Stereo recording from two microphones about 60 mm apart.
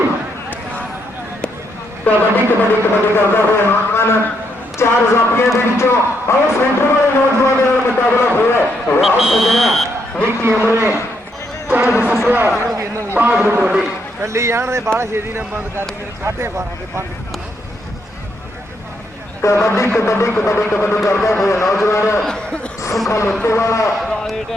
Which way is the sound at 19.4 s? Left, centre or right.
Left.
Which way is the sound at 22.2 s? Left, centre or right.
Centre.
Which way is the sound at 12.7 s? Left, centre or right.
Right.